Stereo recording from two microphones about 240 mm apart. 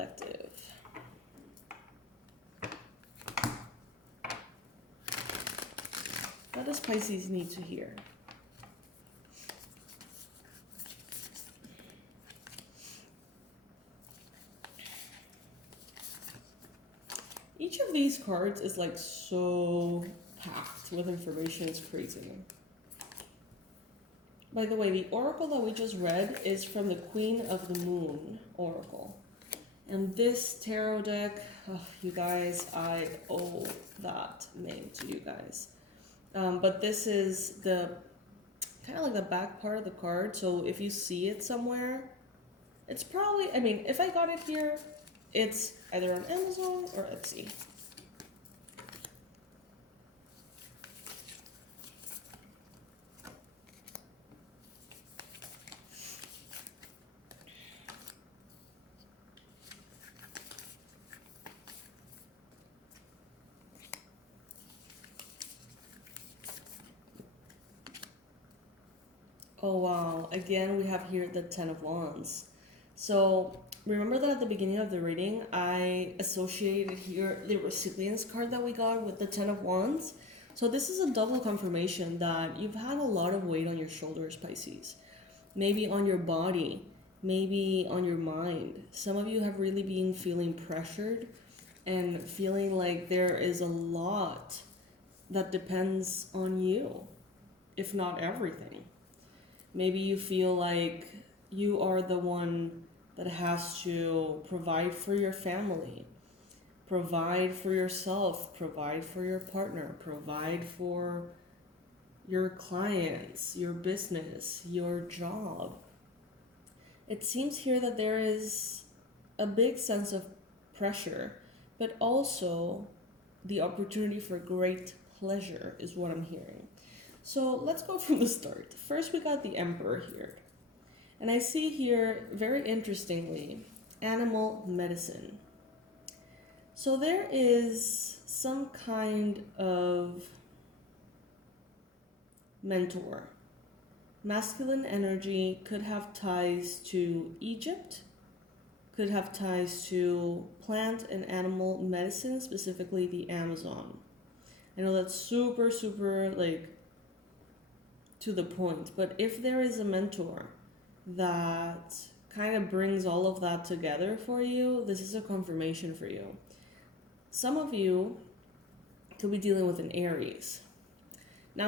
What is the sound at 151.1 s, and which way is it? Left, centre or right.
Speech, right.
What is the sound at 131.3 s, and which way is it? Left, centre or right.
Speech, right.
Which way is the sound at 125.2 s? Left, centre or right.
Right.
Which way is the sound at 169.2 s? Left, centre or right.
Right.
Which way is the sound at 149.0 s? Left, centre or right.
Right.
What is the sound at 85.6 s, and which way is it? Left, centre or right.
Speech, right.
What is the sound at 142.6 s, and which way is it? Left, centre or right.
Speech, right.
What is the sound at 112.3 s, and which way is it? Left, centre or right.
Speech, right.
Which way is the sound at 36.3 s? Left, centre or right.
Right.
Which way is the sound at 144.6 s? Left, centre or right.
Right.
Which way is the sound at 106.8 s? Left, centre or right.
Right.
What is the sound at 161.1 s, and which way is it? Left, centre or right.
Speech, right.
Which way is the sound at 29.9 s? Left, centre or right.
Right.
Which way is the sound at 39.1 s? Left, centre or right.
Right.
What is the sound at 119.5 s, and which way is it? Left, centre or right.
A woman's voice, right.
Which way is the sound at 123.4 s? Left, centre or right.
Right.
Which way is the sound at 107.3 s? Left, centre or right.
Right.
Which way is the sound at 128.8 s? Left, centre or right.
Right.